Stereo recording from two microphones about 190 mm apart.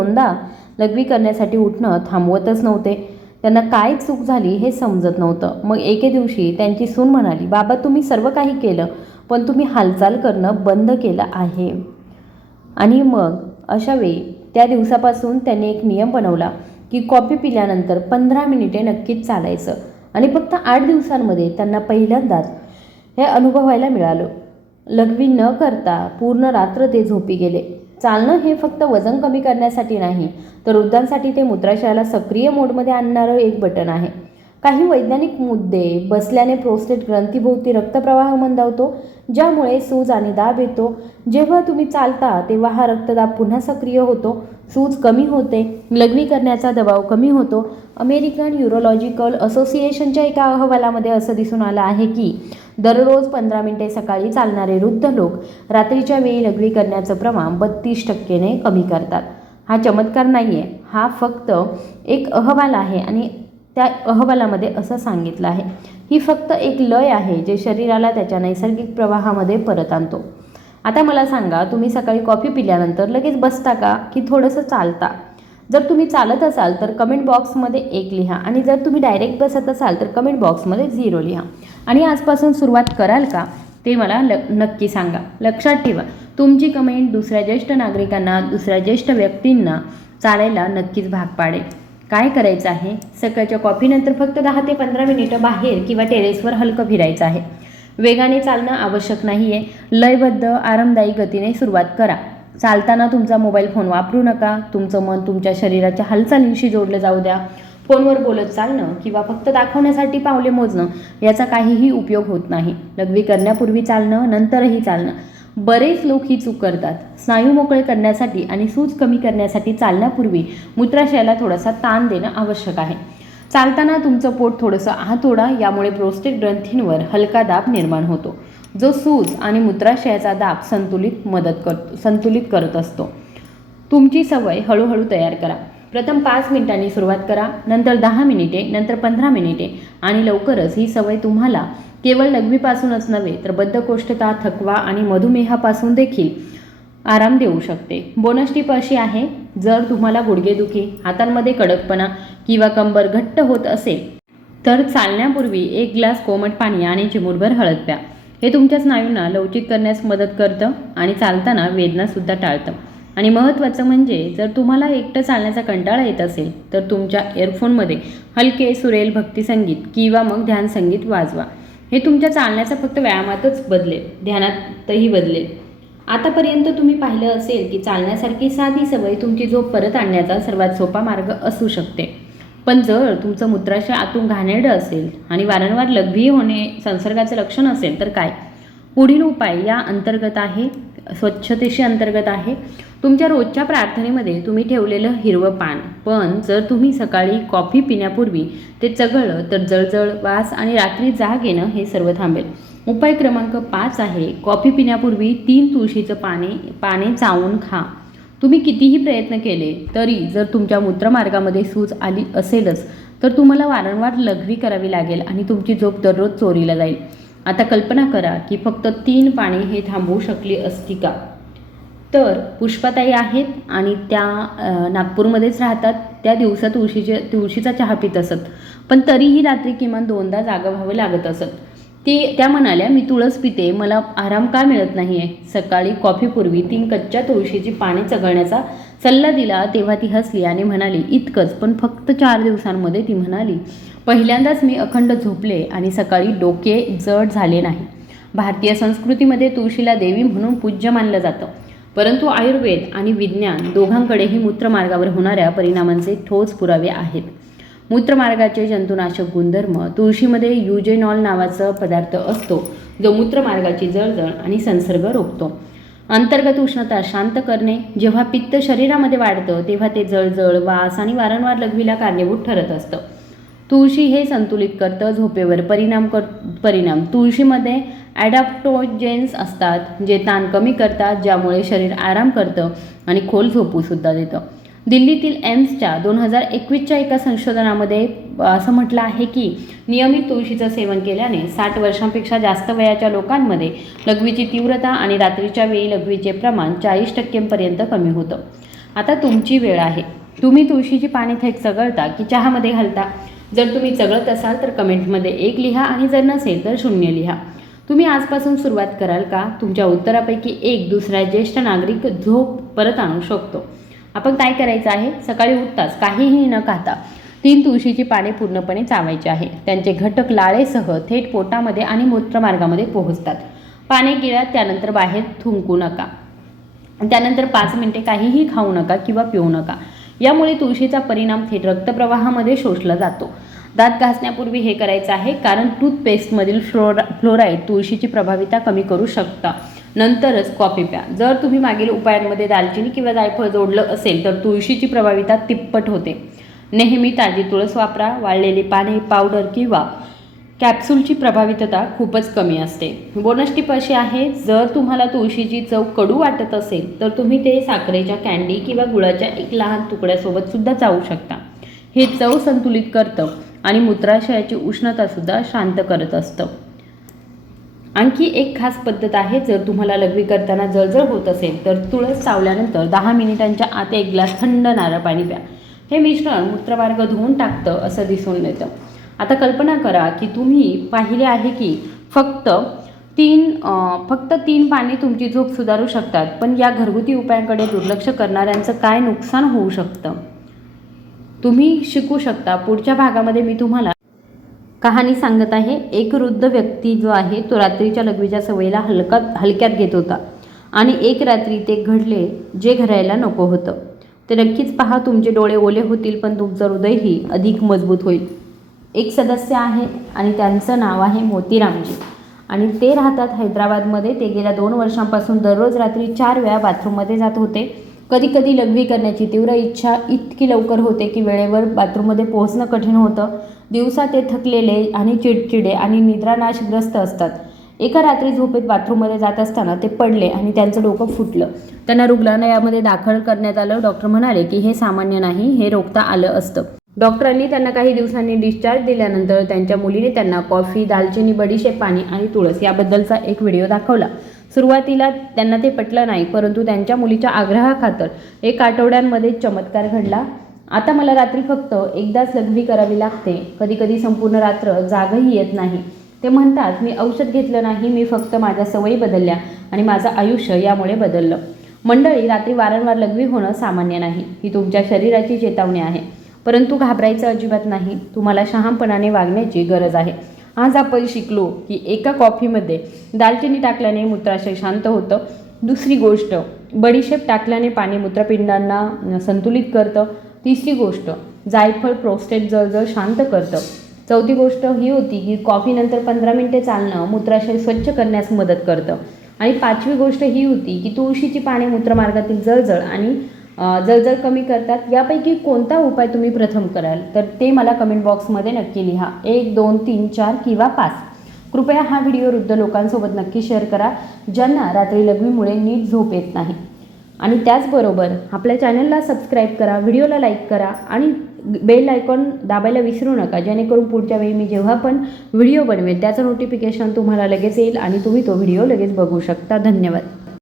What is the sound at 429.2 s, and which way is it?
A woman's voice, 30° left (ahead or behind).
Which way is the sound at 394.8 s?
5° right (ahead or behind).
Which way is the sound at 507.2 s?
20° left (ahead or behind).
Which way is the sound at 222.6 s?
30° right (ahead or behind).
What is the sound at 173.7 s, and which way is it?
A woman's voice, 40° right (ahead or behind).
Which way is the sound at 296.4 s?
5° right (ahead or behind).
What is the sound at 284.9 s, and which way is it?
A woman's voice, 25° right (ahead or behind).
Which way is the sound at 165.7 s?
25° right (ahead or behind).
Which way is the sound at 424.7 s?
25° left (ahead or behind).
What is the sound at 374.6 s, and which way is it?
A woman's voice, 15° right (ahead or behind).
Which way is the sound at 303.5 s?
40° right (ahead or behind).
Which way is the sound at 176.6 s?
50° right (ahead or behind).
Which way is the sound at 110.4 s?
20° right (ahead or behind).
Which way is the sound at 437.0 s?
15° right (ahead or behind).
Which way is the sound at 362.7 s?
20° right (ahead or behind).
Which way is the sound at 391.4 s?
25° right (ahead or behind).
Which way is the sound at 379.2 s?
25° right (ahead or behind).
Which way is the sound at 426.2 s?
20° left (ahead or behind).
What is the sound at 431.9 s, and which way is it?
A woman's voice, 5° left (ahead or behind).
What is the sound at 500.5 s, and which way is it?
A woman's voice, 15° left (ahead or behind).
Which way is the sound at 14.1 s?
5° right (ahead or behind).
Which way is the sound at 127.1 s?
Centre (ahead or behind).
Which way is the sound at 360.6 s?
25° right (ahead or behind).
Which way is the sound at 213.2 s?
20° right (ahead or behind).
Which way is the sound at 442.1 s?
35° right (ahead or behind).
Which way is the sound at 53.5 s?
5° left (ahead or behind).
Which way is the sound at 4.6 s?
15° left (ahead or behind).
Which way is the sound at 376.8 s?
30° right (ahead or behind).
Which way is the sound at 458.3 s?
5° right (ahead or behind).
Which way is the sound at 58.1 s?
Centre (ahead or behind).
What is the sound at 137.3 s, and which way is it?
A woman's voice, 25° right (ahead or behind).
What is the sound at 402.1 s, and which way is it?
A woman's voice, 5° left (ahead or behind).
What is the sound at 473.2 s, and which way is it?
A woman's voice, 5° left (ahead or behind).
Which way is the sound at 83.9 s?
5° left (ahead or behind).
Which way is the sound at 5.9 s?
30° right (ahead or behind).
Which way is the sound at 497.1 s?
10° left (ahead or behind).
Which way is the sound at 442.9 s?
15° right (ahead or behind).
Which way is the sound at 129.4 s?
5° left (ahead or behind).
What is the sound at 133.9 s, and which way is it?
A woman's voice, 5° left (ahead or behind).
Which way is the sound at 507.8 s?
Centre (ahead or behind).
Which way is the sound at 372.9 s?
Centre (ahead or behind).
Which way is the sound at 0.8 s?
20° left (ahead or behind).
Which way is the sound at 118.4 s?
25° right (ahead or behind).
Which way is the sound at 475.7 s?
5° right (ahead or behind).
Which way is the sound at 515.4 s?
10° left (ahead or behind).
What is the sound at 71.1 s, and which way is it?
A woman's voice, centre (ahead or behind).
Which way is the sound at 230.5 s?
30° right (ahead or behind).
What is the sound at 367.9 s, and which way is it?
A woman's voice, 25° right (ahead or behind).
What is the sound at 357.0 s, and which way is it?
A woman's voice, 40° right (ahead or behind).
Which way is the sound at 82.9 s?
15° left (ahead or behind).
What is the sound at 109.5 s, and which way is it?
A woman's voice, 40° right (ahead or behind).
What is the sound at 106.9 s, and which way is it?
A woman's voice, 25° right (ahead or behind).